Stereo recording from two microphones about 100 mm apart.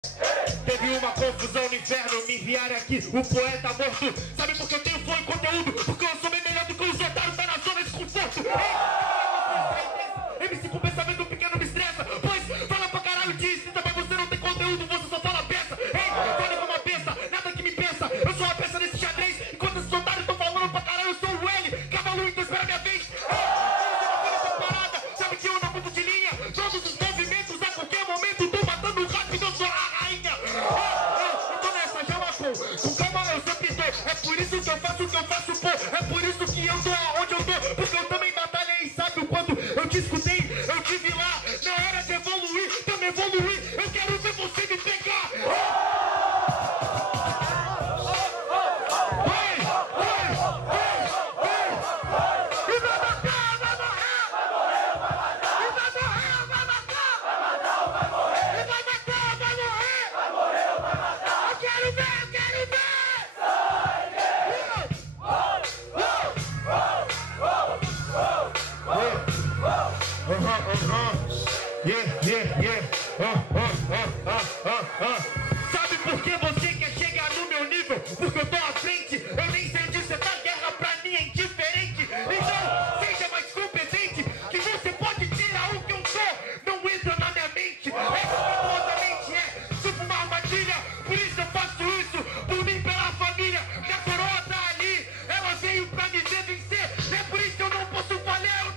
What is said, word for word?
Teve uma confusão no inferno, me enviaram aqui, o poeta morto. Sabe por que eu tenho flow e conteúdo? Porque eu sou bem melhor do que os otários, tá na zona de conforto. M C com pensamento pequeno me estressa, pois fala pra caralho de instinta, mas você não tem conteúdo, você só fala peça. Ei, fala como uma peça, nada que me pensa. Eu sou uma peça nesse xadrez, enquanto esses otários estão falando pra caralho, eu sou o L, cavalo, então espera minha vez. Sabe que eu não mudo de linha, todos os movimentos a qualquer momento tô matando rápido, eu sou a rainha. Eu tô nessa, já lacou, com calma eu sempre tô, é por isso que eu faço o que eu faço, pô, é por isso que eu tô aonde eu tô, porque eu também batalhei, sabe o quanto eu te escutei, eu tive lá, na hora de evoluir, também evoluir, eu quero ver você me pegar. Yeah, yeah, yeah. Uh, uh, uh, uh, uh, uh. Sabe por que você quer chegar no meu nível? Porque eu tô à frente. Eu nem sei onde você tá, guerra pra mim é indiferente. Então, seja mais competente, que você pode tirar o que eu sou. Não entra na minha mente. Essa mente é tipo uma armadilha. Por isso eu faço isso, por mim, pela família. Minha coroa tá ali, ela veio pra me ver vencer. É por isso que eu não posso falhar.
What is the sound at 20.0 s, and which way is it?
Music, 30° left (ahead or behind).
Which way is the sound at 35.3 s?
15° right (ahead or behind).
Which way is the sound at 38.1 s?
40° left (ahead or behind).